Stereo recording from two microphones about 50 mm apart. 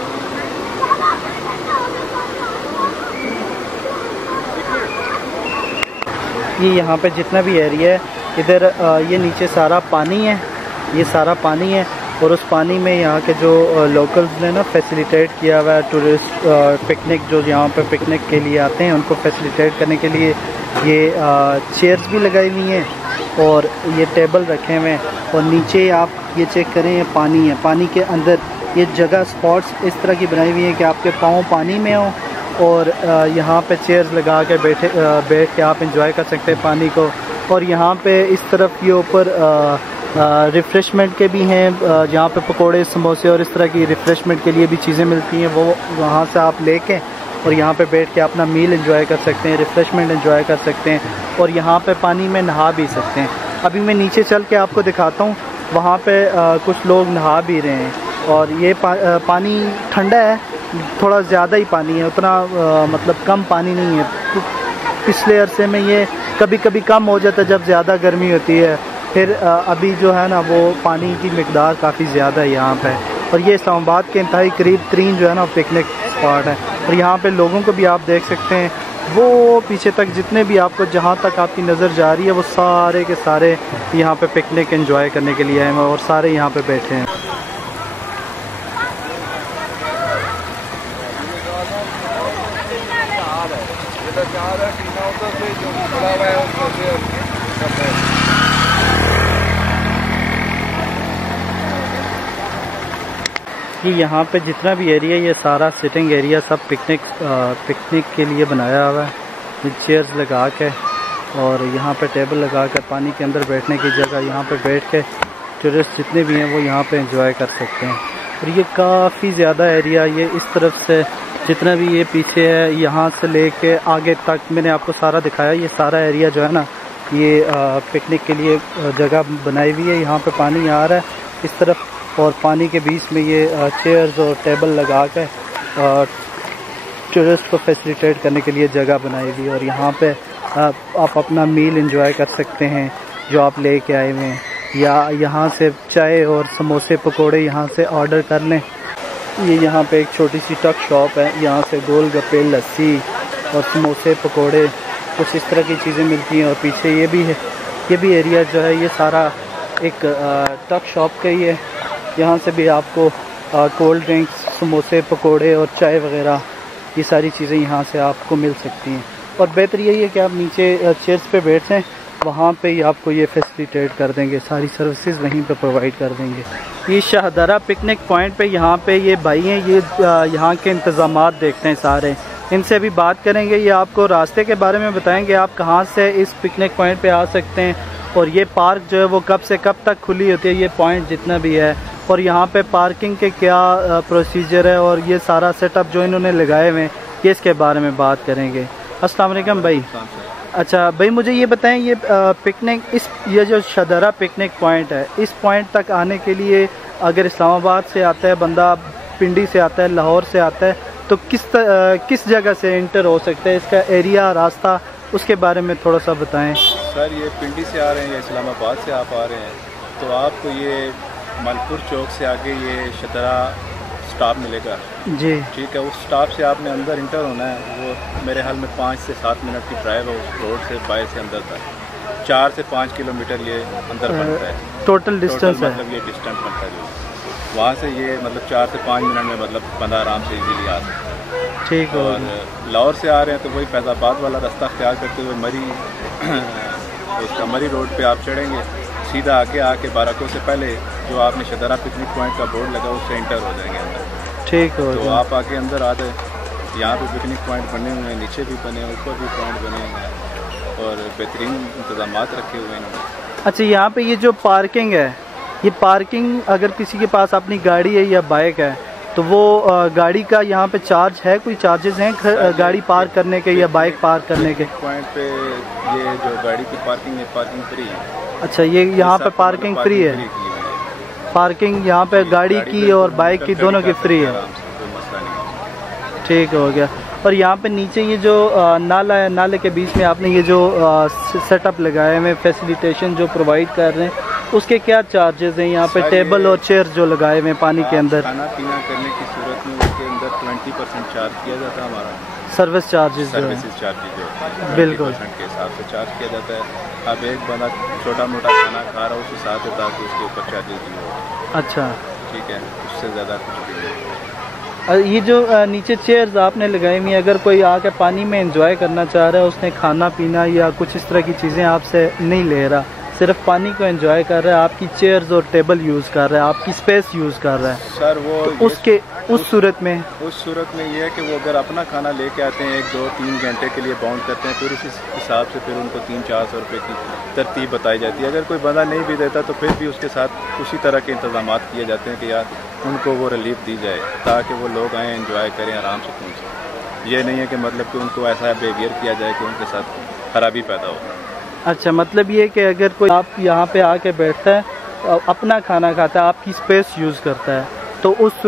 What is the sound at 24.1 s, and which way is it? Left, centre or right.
Speech, centre.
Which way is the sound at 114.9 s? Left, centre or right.
Right.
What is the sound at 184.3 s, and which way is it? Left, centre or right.
Speech, centre.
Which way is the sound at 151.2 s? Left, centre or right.
Centre.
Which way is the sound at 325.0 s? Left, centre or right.
Right.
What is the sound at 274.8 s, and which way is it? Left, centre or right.
Speech, left.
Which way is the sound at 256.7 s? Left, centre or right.
Left.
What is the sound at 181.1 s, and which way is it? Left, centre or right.
Speech, right.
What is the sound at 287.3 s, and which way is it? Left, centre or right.
Speech, right.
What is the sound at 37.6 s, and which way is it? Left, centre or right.
Speech, right.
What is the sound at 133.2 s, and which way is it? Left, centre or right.
Speech, right.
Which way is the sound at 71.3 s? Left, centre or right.
Centre.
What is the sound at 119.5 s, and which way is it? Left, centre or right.
Speech, right.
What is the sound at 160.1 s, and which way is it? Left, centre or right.
Speech, centre.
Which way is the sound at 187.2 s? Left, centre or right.
Centre.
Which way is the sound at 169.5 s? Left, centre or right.
Right.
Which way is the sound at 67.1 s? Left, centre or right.
Right.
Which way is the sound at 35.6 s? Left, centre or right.
Centre.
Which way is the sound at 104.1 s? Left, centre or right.
Right.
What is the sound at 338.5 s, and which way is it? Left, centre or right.
Speech, left.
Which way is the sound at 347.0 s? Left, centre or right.
Left.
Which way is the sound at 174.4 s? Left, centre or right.
Right.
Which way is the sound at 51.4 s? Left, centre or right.
Right.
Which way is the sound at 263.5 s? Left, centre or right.
Right.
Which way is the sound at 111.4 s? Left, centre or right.
Left.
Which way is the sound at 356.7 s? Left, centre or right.
Right.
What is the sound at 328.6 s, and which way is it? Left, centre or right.
Speech, right.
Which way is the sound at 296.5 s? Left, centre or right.
Right.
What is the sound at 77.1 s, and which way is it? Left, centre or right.
Speech, right.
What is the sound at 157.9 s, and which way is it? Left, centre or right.
Speech, centre.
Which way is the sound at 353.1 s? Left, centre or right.
Centre.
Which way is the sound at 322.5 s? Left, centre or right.
Centre.